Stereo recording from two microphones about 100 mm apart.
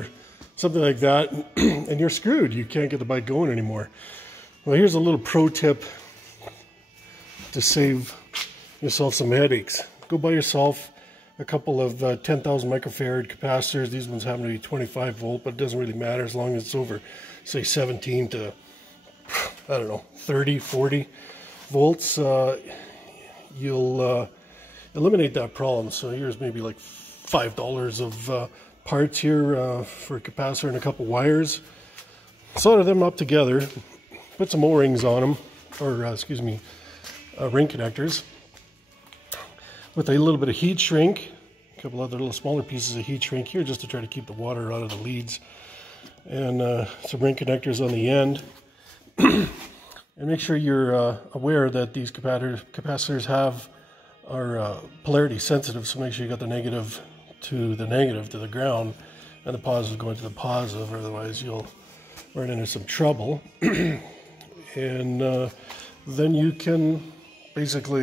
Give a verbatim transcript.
something like that, and you're screwed. You can't get the bike going anymore. Well, here's a little pro tip to save yourself some headaches. Go buy yourself a couple of uh, ten thousand microfarad capacitors. These ones happen to be twenty-five volt, but it doesn't really matter as long as it's over, say, seventeen to, I don't know, thirty, forty volts. Uh, you'll uh, eliminate that problem. So here's maybe like five dollars of uh, parts here uh, for a capacitor and a couple wires. Solder them up together, put some O-rings on them, or uh, excuse me, uh, ring connectors, with a little bit of heat shrink, a couple other little smaller pieces of heat shrink here just to try to keep the water out of the leads, and uh, some ring connectors on the end. And make sure you're uh, aware that these capacitors, capacitors have are uh, polarity sensitive, so make sure you got the negative to the negative to the ground and the positive going to the positive, otherwise you'll run into some trouble. And uh, then you can basically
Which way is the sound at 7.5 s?
30° left (ahead or behind).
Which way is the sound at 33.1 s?
5° left (ahead or behind).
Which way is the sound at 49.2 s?
20° left (ahead or behind).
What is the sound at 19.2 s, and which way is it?
Speech, 20° left (ahead or behind).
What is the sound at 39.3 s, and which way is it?
Speech, 15° left (ahead or behind).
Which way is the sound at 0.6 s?
15° left (ahead or behind).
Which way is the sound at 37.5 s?
Centre (ahead or behind).